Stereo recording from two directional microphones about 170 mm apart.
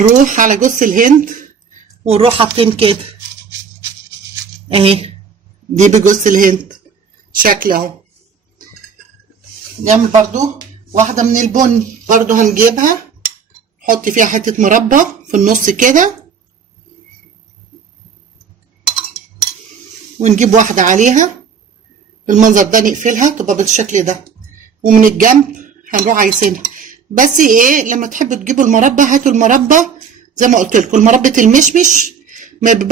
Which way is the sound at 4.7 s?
35° right (ahead or behind).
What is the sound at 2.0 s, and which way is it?
Speech, 35° right (ahead or behind).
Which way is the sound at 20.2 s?
45° right (ahead or behind).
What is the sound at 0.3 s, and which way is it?
Speech, 50° right (ahead or behind).